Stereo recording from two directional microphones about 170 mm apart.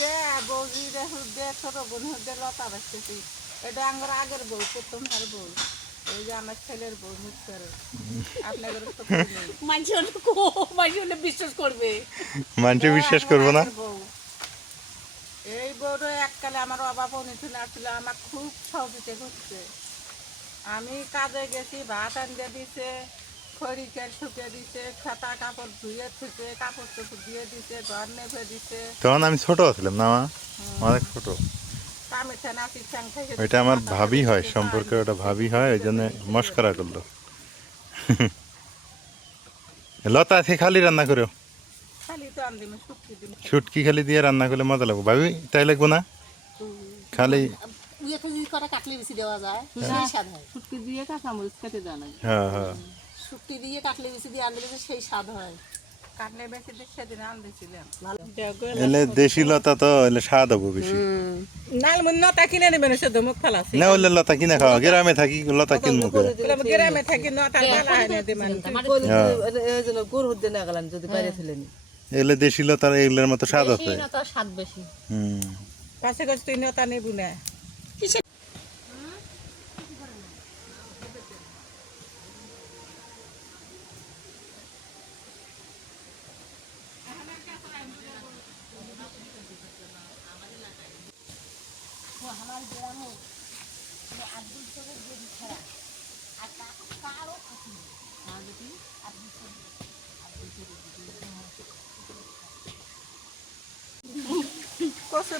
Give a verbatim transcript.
বৌজিরে হুদে ছোট বোন হুদে লতা বাঁচতেছি। এটা আমার আগের বউ, প্রথম আর বউ। এই যে আমার ছেলের বউ মুখের আপনাদের তো মানুষ মানুষ বিশ্বাস করবে, মানুষ বিশ্বাস করবে না। এই বউর এককালে আমার অভাব অনিছিল আসলে আমার খুব সহযোগিতা করছে। আমি কাজে গেছি, ভাত আনতে দিছে, খড়িকের শুকে দিছে, খাতা কাপড় ধুয়ে থুকে কাপড় চোপড় দিয়ে দিছে, ঘর নেভে দিছে। তখন আমি ছোট ছিলাম না, অনেক ছোট। ওইটা আমার ভাবি হয় সম্পর্কে, ওটা ভাবি হয়, ওই জন্য মস্করা করলো। লতা আছে খালি রান্না করো, শুটকি খালি দিয়ে রান্না করলে মজা লাগবে। ভাবি তাই লাগবো না? খালি হ্যাঁ হ্যাঁ শুটকি দিয়ে কাটলে বেশি দিয়ে আনলে সেই স্বাদ হয়। কাটলে বেশি দিয়ে সেদিন আনতেছিলাম। এলে দেশি লতা তো এলে স্বাদ হবো বেশি। নালমুন লতা কিনে নেবেন, শুধু মুখ ফালাছে না। ওলে লতা কিনে খাওয়া, গ্রামে থাকি লতা কিনবো করে। গ্রামে থাকি লতা ভালো হয় না দেমান এই জন্য গুড় হতে না গেলেন যদি বাইরে ছিলেন। এলে দেশি লতা এগুলোর মতো স্বাদ আছে, দেশি লতা স্বাদ বেশি। হুম পাশে গছ তুই লতা নেবু না কিসে हमारे ग्राम में अब्दुल सबर जो खड़ा आता कारो खुशी हां बेटी अब्दुल सबर अब्दुल सबर कोसे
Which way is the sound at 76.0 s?
60° left (ahead or behind).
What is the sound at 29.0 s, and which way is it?
Speech, 10° right (ahead or behind).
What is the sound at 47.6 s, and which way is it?
Speech, 35° left (ahead or behind).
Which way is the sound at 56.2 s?
10° left (ahead or behind).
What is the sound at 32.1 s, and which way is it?
Speech, 15° left (ahead or behind).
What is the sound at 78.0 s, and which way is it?
Speech, 80° left.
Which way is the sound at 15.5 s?
20° left (ahead or behind).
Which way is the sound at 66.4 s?
60° left (ahead or behind).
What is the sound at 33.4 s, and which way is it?
Speech, 5° right (ahead or behind).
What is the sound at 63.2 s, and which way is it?
Speech, 70° left (ahead or behind).